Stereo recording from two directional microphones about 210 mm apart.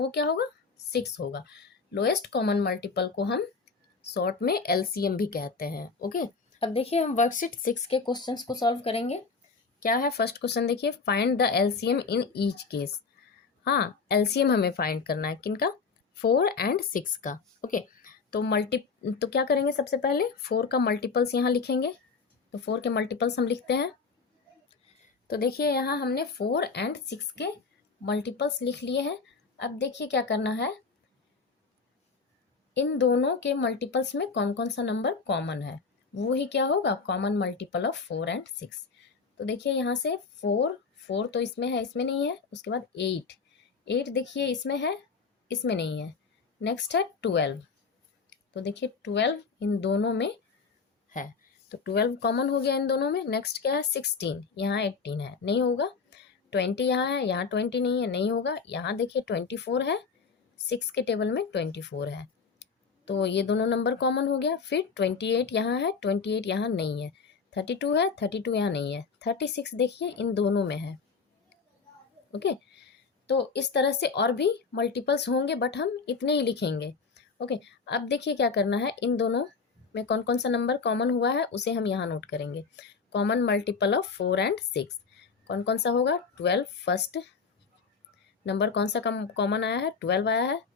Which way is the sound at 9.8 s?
45° left (ahead or behind).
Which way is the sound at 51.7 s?
50° left (ahead or behind).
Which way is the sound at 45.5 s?
55° left (ahead or behind).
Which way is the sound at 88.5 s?
55° left (ahead or behind).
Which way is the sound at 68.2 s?
55° left (ahead or behind).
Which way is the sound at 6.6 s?
25° left (ahead or behind).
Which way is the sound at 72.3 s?
55° left (ahead or behind).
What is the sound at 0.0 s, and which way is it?
Speech, 50° left (ahead or behind).